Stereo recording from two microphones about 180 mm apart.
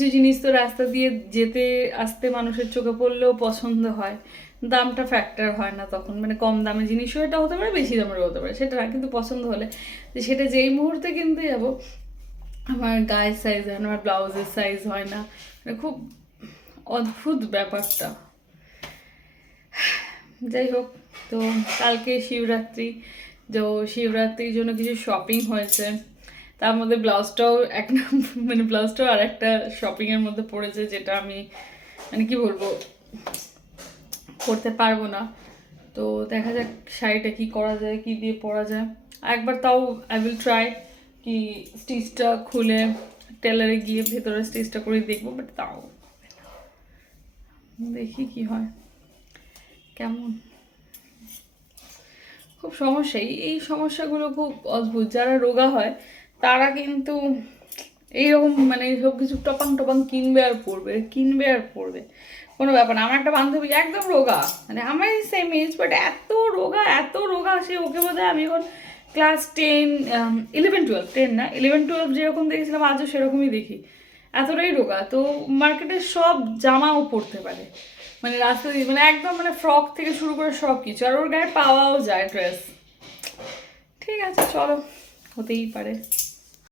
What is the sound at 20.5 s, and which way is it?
Speech, 15° right (ahead or behind).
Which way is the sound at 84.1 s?
10° right (ahead or behind).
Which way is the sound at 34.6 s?
10° right (ahead or behind).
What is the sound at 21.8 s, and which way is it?
Speech, 15° right (ahead or behind).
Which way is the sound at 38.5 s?
10° right (ahead or behind).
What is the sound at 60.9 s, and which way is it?
Speech, 10° right (ahead or behind).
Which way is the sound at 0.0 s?
15° right (ahead or behind).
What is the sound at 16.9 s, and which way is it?
Speech, 10° right (ahead or behind).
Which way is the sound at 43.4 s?
10° right (ahead or behind).